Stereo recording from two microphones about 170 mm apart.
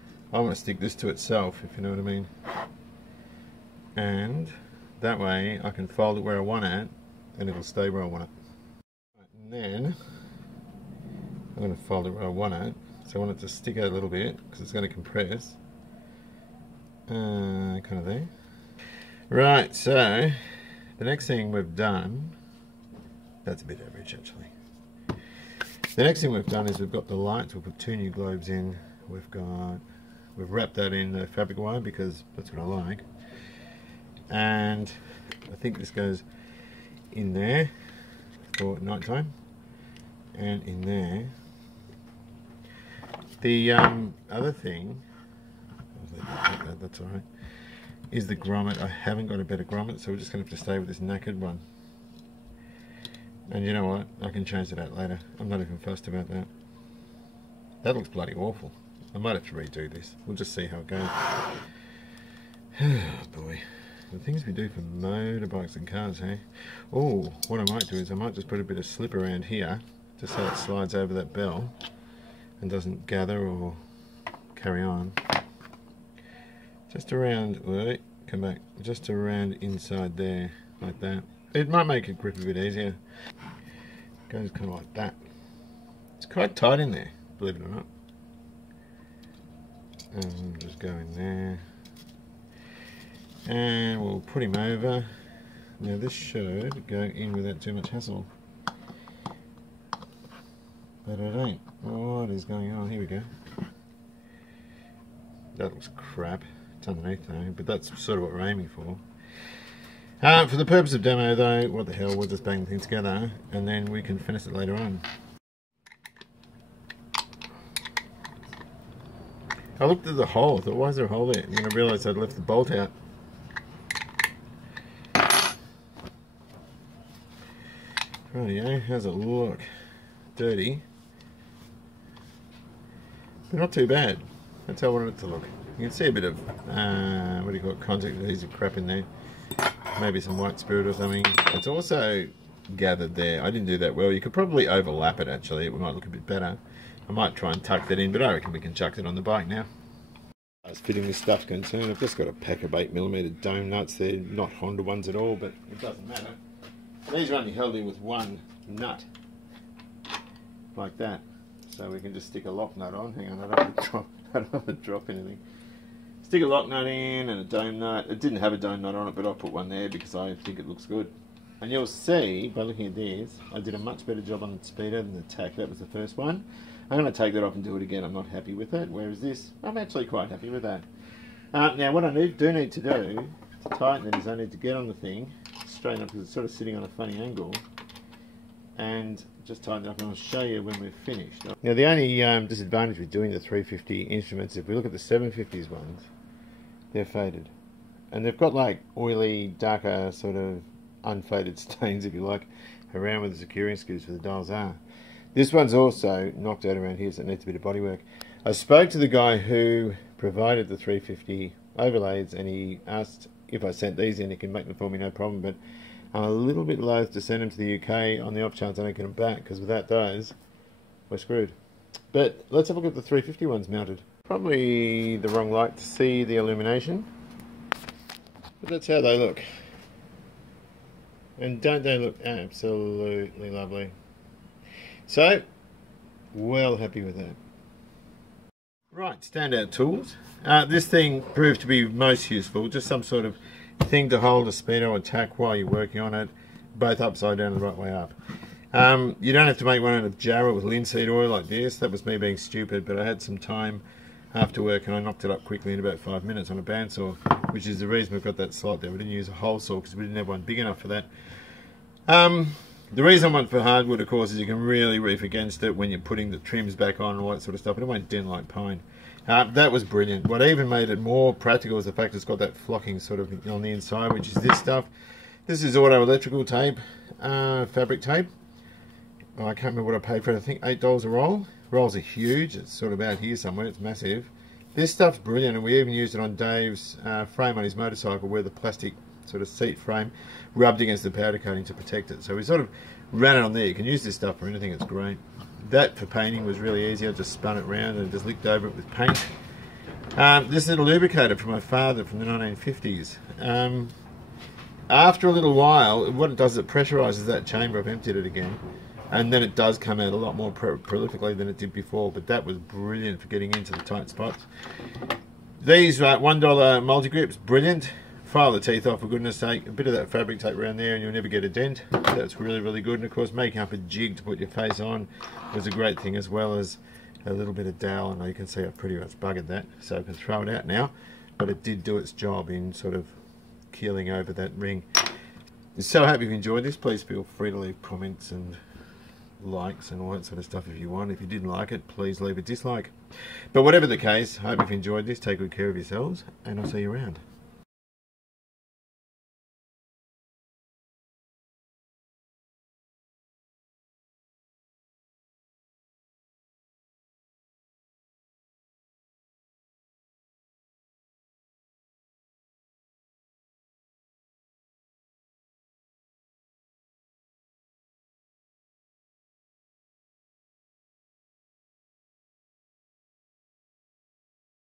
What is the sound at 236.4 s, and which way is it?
Speech, 50° left (ahead or behind).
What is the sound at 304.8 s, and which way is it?
Speech, 20° right (ahead or behind).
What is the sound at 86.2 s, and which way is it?
Speech, centre (ahead or behind).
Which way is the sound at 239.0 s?
10° right (ahead or behind).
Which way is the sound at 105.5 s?
5° right (ahead or behind).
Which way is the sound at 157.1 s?
30° right (ahead or behind).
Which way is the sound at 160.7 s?
20° right (ahead or behind).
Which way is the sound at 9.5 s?
25° right (ahead or behind).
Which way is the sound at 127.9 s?
15° right (ahead or behind).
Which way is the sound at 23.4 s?
15° right (ahead or behind).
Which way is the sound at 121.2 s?
Centre (ahead or behind).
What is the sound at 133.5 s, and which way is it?
Speech, 20° right (ahead or behind).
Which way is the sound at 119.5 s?
10° right (ahead or behind).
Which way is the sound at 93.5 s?
10° right (ahead or behind).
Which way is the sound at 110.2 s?
Centre (ahead or behind).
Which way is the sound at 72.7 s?
Centre (ahead or behind).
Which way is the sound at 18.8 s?
10° right (ahead or behind).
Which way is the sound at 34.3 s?
10° right (ahead or behind).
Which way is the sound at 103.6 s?
Centre (ahead or behind).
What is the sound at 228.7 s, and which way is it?
Speech, 50° left (ahead or behind).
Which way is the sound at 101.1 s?
25° right (ahead or behind).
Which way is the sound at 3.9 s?
15° right (ahead or behind).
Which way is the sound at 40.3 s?
15° right (ahead or behind).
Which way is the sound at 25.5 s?
15° right (ahead or behind).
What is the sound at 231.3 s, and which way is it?
Speech, 45° left (ahead or behind).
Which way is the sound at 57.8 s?
5° right (ahead or behind).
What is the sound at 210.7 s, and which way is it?
Speech, 20° left (ahead or behind).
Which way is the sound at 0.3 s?
20° right (ahead or behind).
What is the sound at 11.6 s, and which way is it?
Speech, 20° right (ahead or behind).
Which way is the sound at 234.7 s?
50° left (ahead or behind).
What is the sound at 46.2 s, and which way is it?
Mechanisms, 10° right (ahead or behind).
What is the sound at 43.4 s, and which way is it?
Speech, 10° right (ahead or behind).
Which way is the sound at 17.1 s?
25° right (ahead or behind).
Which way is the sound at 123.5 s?
5° right (ahead or behind).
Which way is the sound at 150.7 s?
55° right (ahead or behind).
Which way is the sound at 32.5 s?
Centre (ahead or behind).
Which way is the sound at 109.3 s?
5° right (ahead or behind).